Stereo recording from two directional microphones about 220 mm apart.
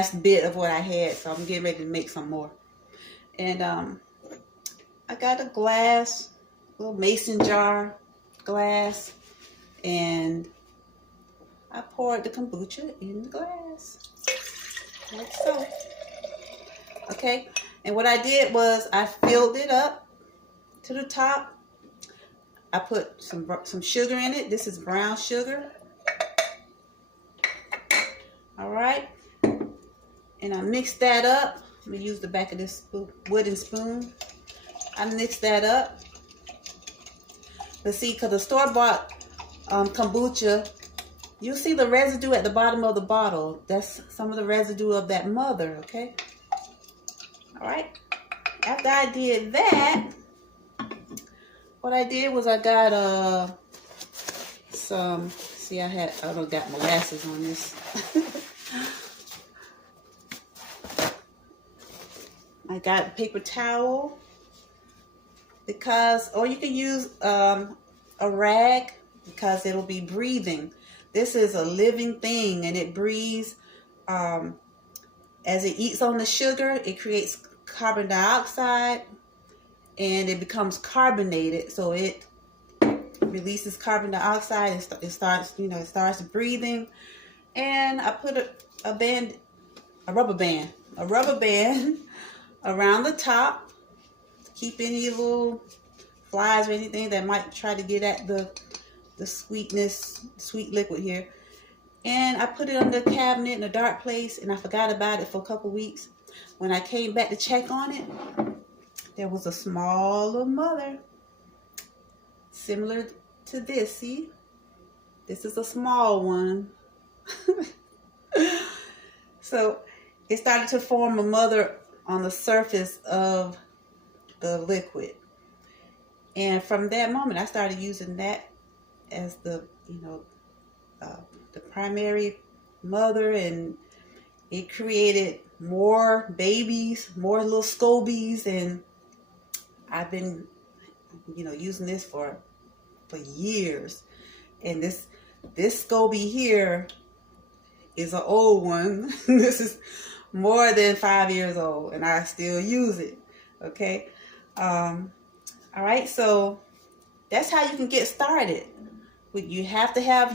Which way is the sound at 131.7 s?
15° right (ahead or behind).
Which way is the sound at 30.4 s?
20° right (ahead or behind).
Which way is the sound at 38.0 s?
15° right (ahead or behind).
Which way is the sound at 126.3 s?
15° right (ahead or behind).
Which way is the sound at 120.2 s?
15° right (ahead or behind).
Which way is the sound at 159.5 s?
15° right (ahead or behind).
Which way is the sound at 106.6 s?
15° right (ahead or behind).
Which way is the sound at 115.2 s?
20° right (ahead or behind).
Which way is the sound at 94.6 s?
15° right (ahead or behind).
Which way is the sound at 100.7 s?
15° right (ahead or behind).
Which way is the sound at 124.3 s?
15° right (ahead or behind).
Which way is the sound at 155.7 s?
15° right (ahead or behind).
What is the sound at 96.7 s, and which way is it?
Speech, 15° right (ahead or behind).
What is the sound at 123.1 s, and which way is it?
A woman's voice, 15° right (ahead or behind).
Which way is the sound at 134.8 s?
15° right (ahead or behind).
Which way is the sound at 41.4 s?
15° right (ahead or behind).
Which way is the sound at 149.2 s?
15° right (ahead or behind).